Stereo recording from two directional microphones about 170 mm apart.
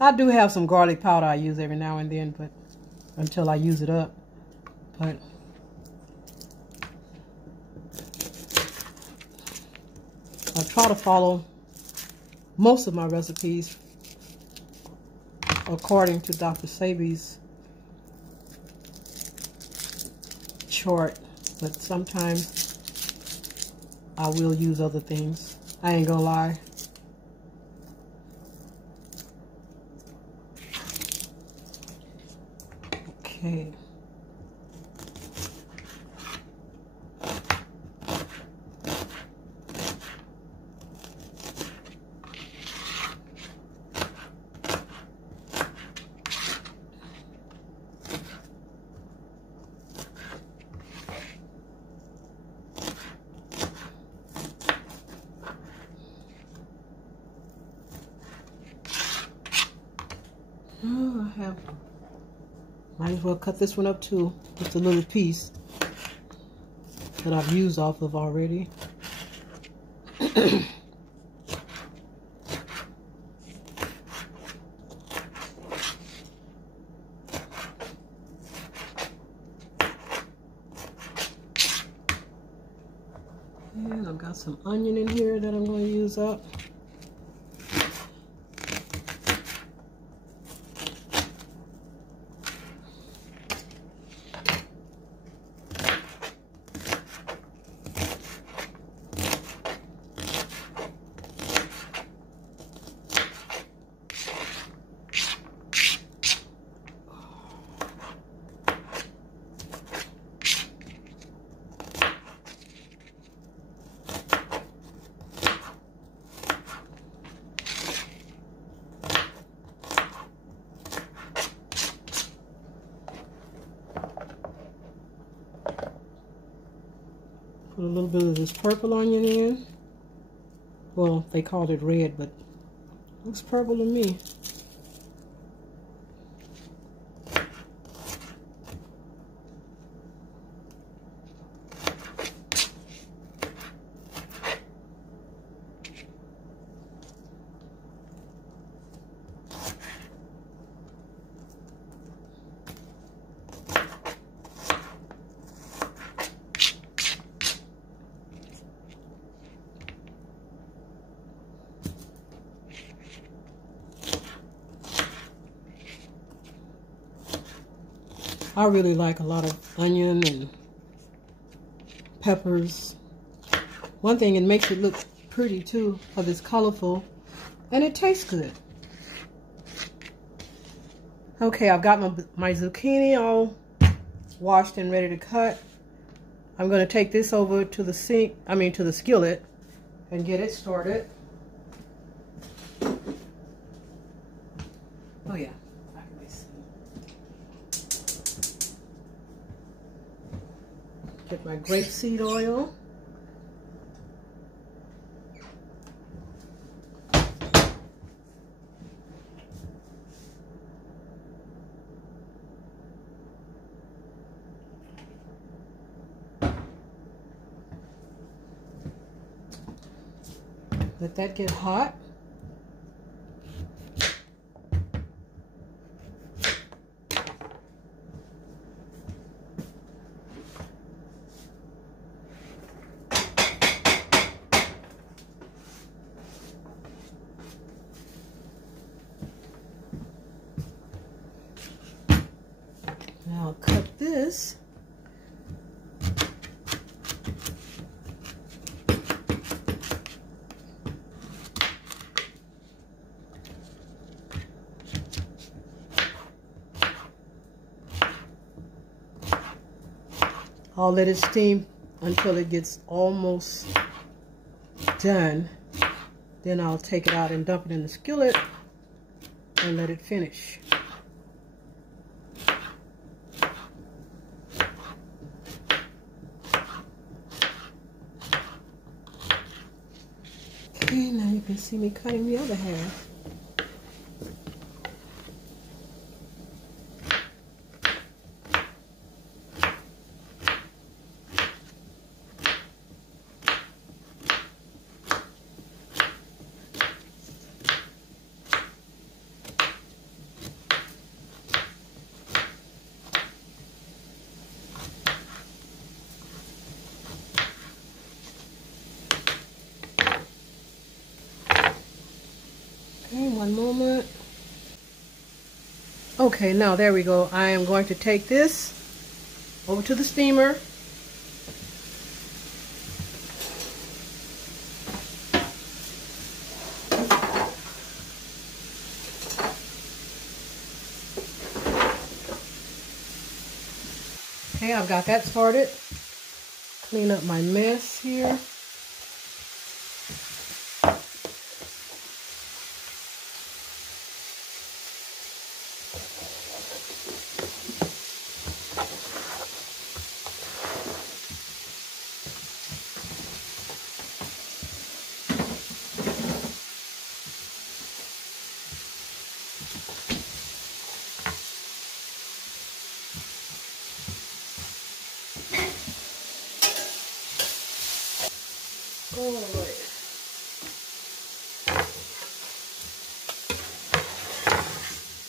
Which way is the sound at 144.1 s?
5° left (ahead or behind).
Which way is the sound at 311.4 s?
5° right (ahead or behind).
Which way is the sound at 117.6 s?
Centre (ahead or behind).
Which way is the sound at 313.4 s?
20° left (ahead or behind).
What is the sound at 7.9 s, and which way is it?
Scissors, centre (ahead or behind).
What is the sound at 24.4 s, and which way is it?
Speech, 15° left (ahead or behind).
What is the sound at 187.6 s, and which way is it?
Speech, 10° right (ahead or behind).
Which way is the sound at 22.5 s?
Centre (ahead or behind).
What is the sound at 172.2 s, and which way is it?
Speech, 25° left (ahead or behind).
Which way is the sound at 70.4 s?
10° left (ahead or behind).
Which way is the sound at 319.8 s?
5° left (ahead or behind).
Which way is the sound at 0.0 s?
10° left (ahead or behind).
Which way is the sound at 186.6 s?
10° right (ahead or behind).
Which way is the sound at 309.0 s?
5° left (ahead or behind).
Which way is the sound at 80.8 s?
Centre (ahead or behind).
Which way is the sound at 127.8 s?
20° left (ahead or behind).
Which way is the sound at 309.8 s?
10° right (ahead or behind).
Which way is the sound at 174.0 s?
25° left (ahead or behind).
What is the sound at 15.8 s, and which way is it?
A man's voice, 20° left (ahead or behind).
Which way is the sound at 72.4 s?
Centre (ahead or behind).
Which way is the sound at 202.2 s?
10° right (ahead or behind).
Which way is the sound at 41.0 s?
5° right (ahead or behind).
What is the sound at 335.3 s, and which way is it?
Speech, 20° right (ahead or behind).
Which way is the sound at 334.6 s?
Centre (ahead or behind).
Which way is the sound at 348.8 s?
25° right (ahead or behind).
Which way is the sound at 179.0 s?
15° right (ahead or behind).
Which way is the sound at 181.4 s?
10° right (ahead or behind).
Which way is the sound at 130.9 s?
30° left (ahead or behind).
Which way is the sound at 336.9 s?
20° right (ahead or behind).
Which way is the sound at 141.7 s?
Centre (ahead or behind).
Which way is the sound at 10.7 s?
15° left (ahead or behind).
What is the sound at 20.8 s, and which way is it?
A man's voice, 20° left (ahead or behind).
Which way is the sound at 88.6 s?
Centre (ahead or behind).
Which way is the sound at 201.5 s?
20° right (ahead or behind).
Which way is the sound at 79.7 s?
Centre (ahead or behind).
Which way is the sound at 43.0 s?
5° right (ahead or behind).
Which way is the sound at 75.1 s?
Centre (ahead or behind).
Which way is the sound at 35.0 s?
Centre (ahead or behind).